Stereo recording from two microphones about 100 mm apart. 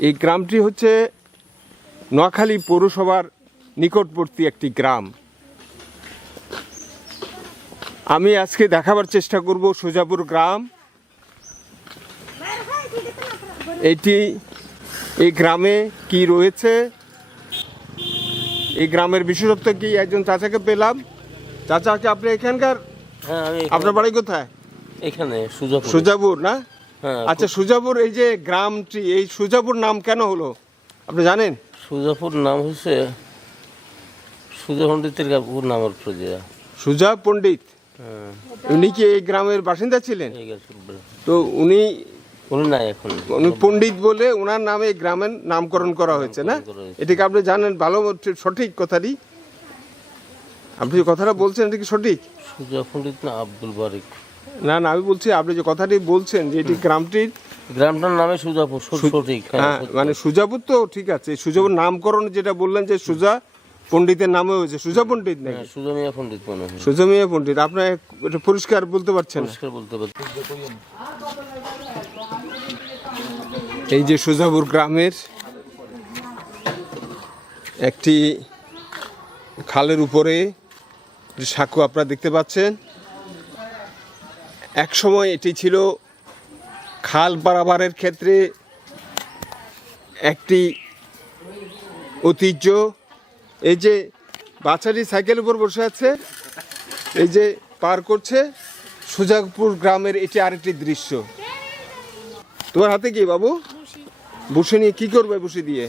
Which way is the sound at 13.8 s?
15° right (ahead or behind).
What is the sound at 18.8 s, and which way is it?
Speech, 15° right (ahead or behind).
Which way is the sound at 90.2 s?
Centre (ahead or behind).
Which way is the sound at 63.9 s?
Centre (ahead or behind).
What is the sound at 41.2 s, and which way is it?
A man's voice, 15° left (ahead or behind).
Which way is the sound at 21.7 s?
Centre (ahead or behind).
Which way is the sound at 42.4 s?
5° left (ahead or behind).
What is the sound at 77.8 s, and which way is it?
Speech, centre (ahead or behind).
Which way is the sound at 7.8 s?
10° right (ahead or behind).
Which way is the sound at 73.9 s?
5° right (ahead or behind).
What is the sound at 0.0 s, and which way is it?
Speech, 15° right (ahead or behind).